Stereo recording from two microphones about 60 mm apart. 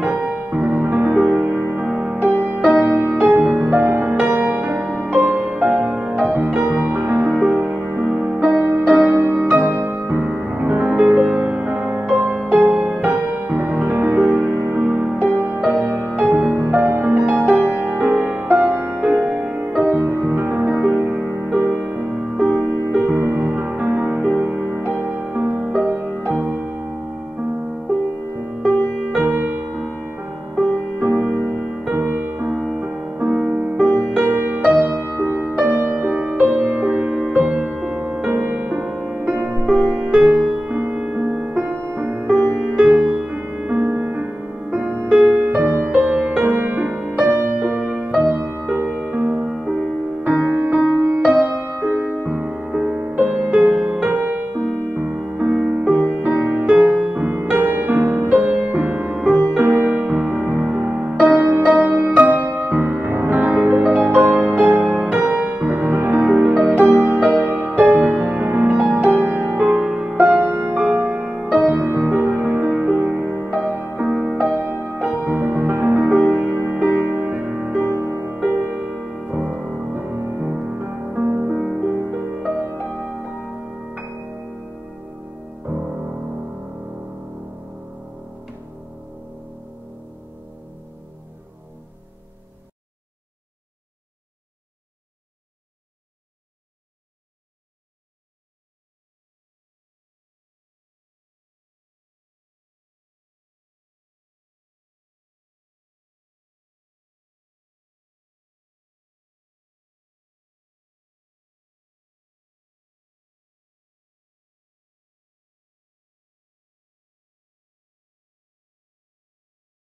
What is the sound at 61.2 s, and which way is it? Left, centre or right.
Music, right.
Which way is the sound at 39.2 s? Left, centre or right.
Right.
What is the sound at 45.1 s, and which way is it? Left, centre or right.
Music, right.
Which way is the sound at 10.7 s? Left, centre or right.
Right.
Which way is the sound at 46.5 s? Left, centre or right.
Right.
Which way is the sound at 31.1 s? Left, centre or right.
Right.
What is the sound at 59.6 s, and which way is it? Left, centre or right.
Music, right.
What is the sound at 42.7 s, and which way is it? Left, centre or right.
Music, right.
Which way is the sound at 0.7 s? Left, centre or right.
Right.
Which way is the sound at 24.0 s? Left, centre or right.
Right.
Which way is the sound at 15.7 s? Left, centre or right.
Right.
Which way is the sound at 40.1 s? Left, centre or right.
Right.